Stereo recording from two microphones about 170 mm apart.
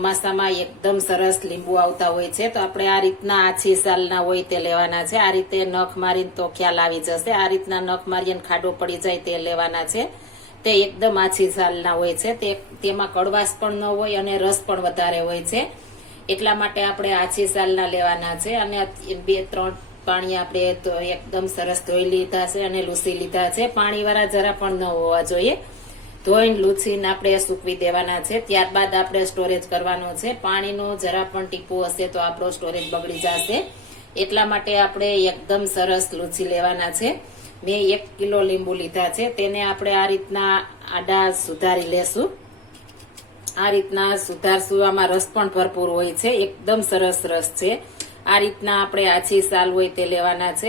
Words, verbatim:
ચોમાસામાં એકદમ સરસ લીંબુ આવતા હોય છે તો આપણે આ રીતના આછી સાલના હોય તે લેવાના છે। આ રીતે નખ મારીને તો ખ્યાલ આવી જશે। આ રીતના નખ મારીને ખાડો પડી જાય તે લેવાના છે। તે એકદમ આછી સાલના હોય છે, તે તેમાં કડવાશ પણ ન હોય અને રસ પણ વધારે હોય છે, એટલા માટે આપણે આછી સાલના લેવાના છે। અને બે ત્રણ પાણી આપણે તો એકદમ સરસ ધોઈ લીધા છે અને લૂસી લીધા છે। પાણી વાળા જરા પણ ન હોવા જોઈએ। ધોઈને લૂછીને આપણે સૂકવી દેવાના છે। ત્યારબાદ આપણે સ્ટોરેજ કરવાનો છે। પાણીનો જરા પણ ટીપો હશે તો આપણો સ્ટોરેજ બગડી જશે, એટલા માટે આપણે એકદમ સરસ લૂછી લેવાના છે। મેં એક કિલો લીંબુ લીધા છે, તેને આપણે આ રીતના આડા સુધારી લેશું। આ રીતના સુધારશું, આમાં રસ પણ ભરપૂર હોય છે, એકદમ સરસ રસ છે। આ રીતના આપણે આછી સાલ હોય તે લેવાના છે।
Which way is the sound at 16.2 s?
45° left (ahead or behind).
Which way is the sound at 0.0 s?
40° left (ahead or behind).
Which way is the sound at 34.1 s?
45° left (ahead or behind).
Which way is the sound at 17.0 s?
45° left (ahead or behind).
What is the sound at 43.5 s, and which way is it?
Speech, 40° left (ahead or behind).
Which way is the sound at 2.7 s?
35° left (ahead or behind).